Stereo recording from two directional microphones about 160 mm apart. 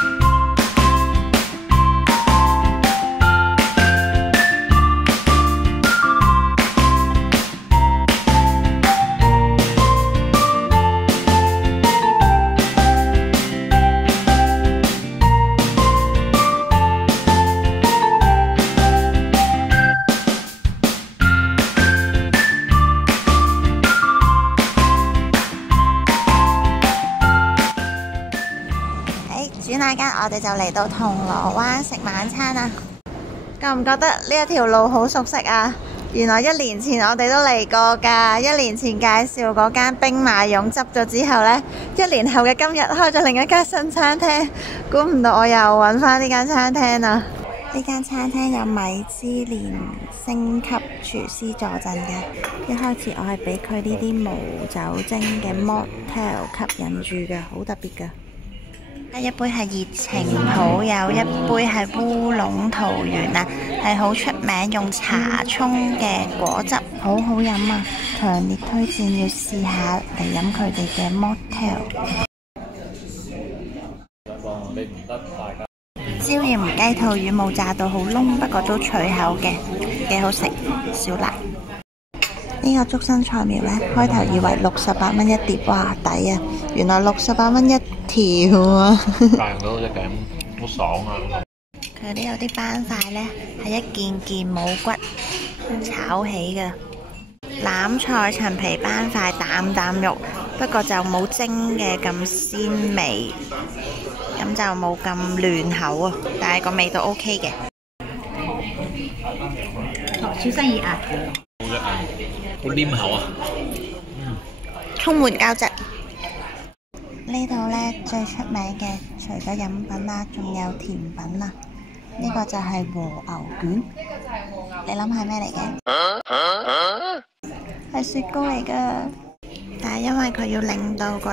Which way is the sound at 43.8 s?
10° left (ahead or behind).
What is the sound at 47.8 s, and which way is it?
A woman's voice, 20° left (ahead or behind).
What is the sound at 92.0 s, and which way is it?
A woman's voice, 5° left (ahead or behind).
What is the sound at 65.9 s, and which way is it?
Clink, 5° left (ahead or behind).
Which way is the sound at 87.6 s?
15° left (ahead or behind).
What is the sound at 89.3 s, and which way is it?
Speech, centre (ahead or behind).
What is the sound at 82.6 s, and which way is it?
A woman's voice, 15° left (ahead or behind).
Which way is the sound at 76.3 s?
15° left (ahead or behind).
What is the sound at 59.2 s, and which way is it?
A woman's voice, 5° left (ahead or behind).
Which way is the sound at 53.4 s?
25° left (ahead or behind).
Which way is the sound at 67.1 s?
15° left (ahead or behind).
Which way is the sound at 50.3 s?
15° left (ahead or behind).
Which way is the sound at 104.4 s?
5° left (ahead or behind).